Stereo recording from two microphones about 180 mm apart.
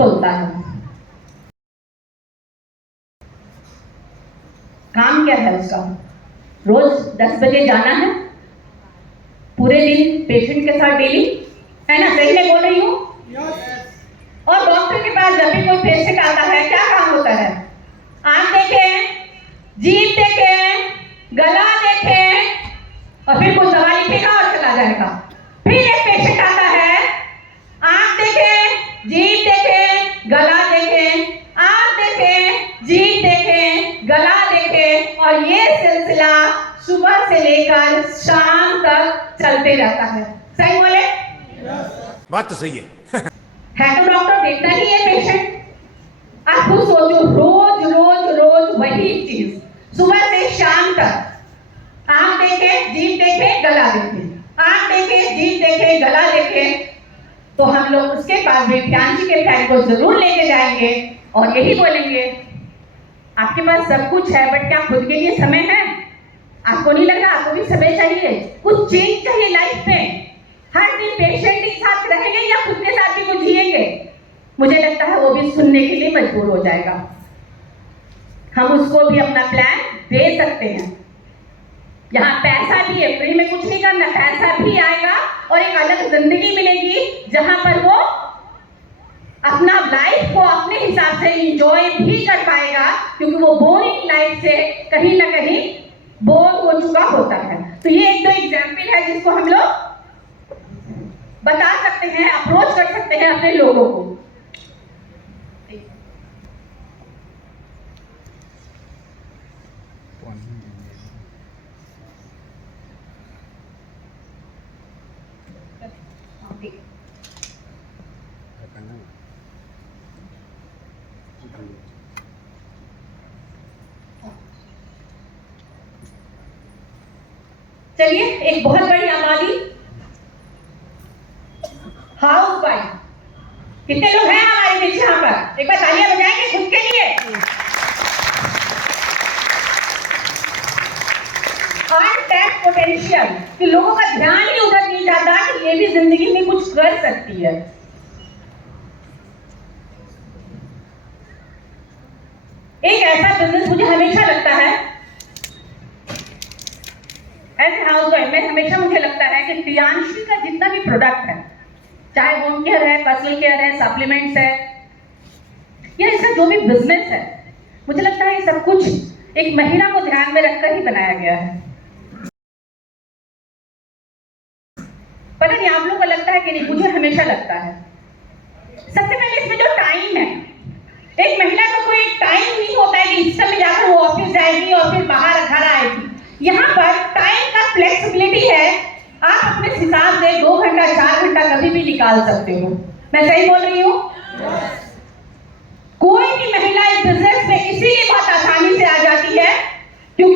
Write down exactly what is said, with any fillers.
होता है। काम क्या है उसका? रोज दस बजे जाना है, पूरे दिन पेशेंट के साथ डीलिंग है ना, सही मैं बोल रही हूँ? और डॉक्टर के पास जब भी कोई पेशेंट आता है क्या काम होता है? आंख देखें, जीभ देखें, गला देखें और फिर कुछ दवा लिखेगा और चला जाएगा। फिर एक पेशेंट आता है, आंख देखें, जीभ देखें, गला देखें, आंख देखें, जीभ देखें, गला देखें और ये सिलसिला सुबह से लेकर शाम तक चलते रहता है। सही बोले? बात तो सही है। है तो डॉक्टर देखता ही है पेशेंट। आप खुद सोचो, रोज रोज रोज वही चीज सुबह से शाम तक। आंख देखे, जीभ देखे, गला देखे, आंख देखे, जीभ देखे, गला देखे। तो हम लोग उसके पास भी प्रियांशी के फ्रेंड को जरूर लेके जाएंगे और यही बोलेंगे, आपके पास सब कुछ है बट क्या खुद के लिए समय है? आपको नहीं लग रहा आपको भी समय चाहिए? कुछ चेंज चाहिए लाइफ में? हर दिन पेशेंट के साथ रहेंगे या खुद के साथ भी कुछ जिएंगे? मुझे लगता है वो भी सुनने के लिए मजबूर हो जाएगा। हम उसको भी अपना प्लान दे सकते हैं। यहाँ पैसा भी है, फ्री में कुछ नहीं करना, पैसा भी आएगा और एक अलग जिंदगी मिलेगी जहां पर वो अपना लाइफ को अपने हिसाब से एंजॉय भी कर पाएगा, क्योंकि वो बोरिंग लाइफ से कहीं ना कहीं बोर हो चुका होता है। तो ये एक दो एग्जाम्पल है जिसको हम लोग बता सकते हैं, अप्रोच कर सकते हैं अपने लोगों को। चलिए, एक बहुत बड़ी आबादी हाउस वाइफ, कितने लोग हैं हमारे बीच यहाँ पर? एक बार तालियां बजाएंगे खुद के लिए। अनटैप्ड पोटेंशियल कि लोगों का ध्यान ही उधर नहीं जाता कि ये भी जिंदगी में कुछ कर सकती है। एक ऐसा बिजनेस मुझे हमेशा लगता है, एज हाउस वाइफ में हमेशा मुझे लगता है कि प्रियांशी का जितना भी प्रोडक्ट है, चाहे होम केयर है, पर्सनल केयर है, सप्लीमेंट्स है, या इसका जो भी बिजनेस है, मुझे लगता है ये सब कुछ एक महिला को ध्यान में रखकर ही बनाया गया है। पता नहीं आप लोगों को लगता है कि नहीं, मुझे हमेशा लगता है। सबसे पहले इसमें जो टाइम है, एक महिला को कोई टाइम नहीं होता है कि इस समय जाकर वो ऑफिस जाएगी और फिर बाहर घर आएगी। यहाँ पर टाइम का फ्लेक्सिबिलिटी है, आप अपने हिसाब से दो घंटा चार घंटा कभी भी निकाल सकते हो। मैं सही बोल रही हूँ? कोई भी महिला इस बिजनेस में इसीलिए बहुत आसानी से आ जाती है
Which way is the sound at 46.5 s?
55° right (ahead or behind).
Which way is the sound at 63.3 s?
80° right.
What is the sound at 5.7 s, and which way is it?
Speech, 45° right (ahead or behind).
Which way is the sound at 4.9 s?
45° right (ahead or behind).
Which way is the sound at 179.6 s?
70° right (ahead or behind).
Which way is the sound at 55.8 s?
55° right (ahead or behind).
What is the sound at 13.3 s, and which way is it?
Speech, 65° left (ahead or behind).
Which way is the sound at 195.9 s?
50° right (ahead or behind).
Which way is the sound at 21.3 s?
45° right (ahead or behind).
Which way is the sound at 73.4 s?
80° right.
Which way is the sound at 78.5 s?
70° right (ahead or behind).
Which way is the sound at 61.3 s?
65° right (ahead or behind).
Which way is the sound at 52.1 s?
60° right (ahead or behind).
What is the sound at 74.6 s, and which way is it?
A woman's voice, 75° right (ahead or behind).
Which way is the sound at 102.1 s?
75° right (ahead or behind).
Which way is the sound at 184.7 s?
45° right (ahead or behind).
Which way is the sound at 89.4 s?
80° right.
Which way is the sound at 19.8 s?
45° right (ahead or behind).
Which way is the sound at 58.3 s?
50° right (ahead or behind).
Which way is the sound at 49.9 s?
55° right (ahead or behind).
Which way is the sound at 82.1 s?
80° right.